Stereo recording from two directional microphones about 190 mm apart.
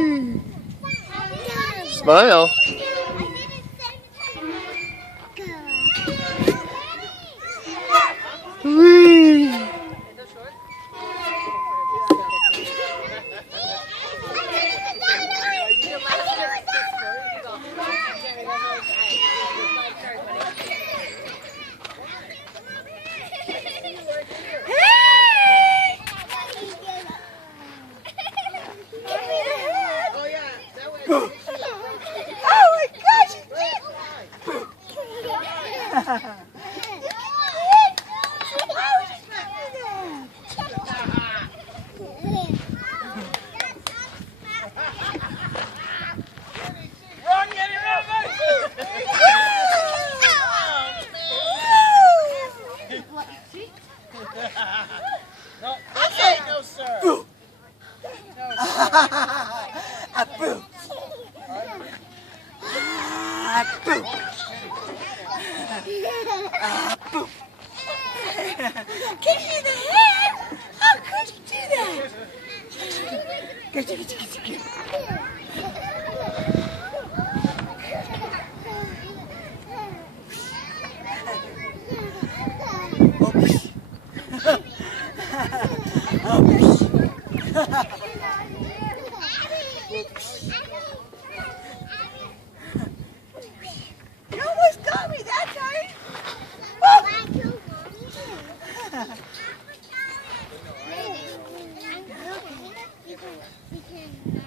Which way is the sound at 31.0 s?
5° right (ahead or behind).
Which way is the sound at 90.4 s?
55° left (ahead or behind).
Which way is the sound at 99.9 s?
55° left (ahead or behind).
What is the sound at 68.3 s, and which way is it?
Speech, 15° left (ahead or behind).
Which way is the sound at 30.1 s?
55° right (ahead or behind).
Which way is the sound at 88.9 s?
50° left (ahead or behind).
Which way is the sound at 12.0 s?
10° right (ahead or behind).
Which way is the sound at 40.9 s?
55° right (ahead or behind).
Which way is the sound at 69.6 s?
25° left (ahead or behind).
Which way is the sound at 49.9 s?
25° right (ahead or behind).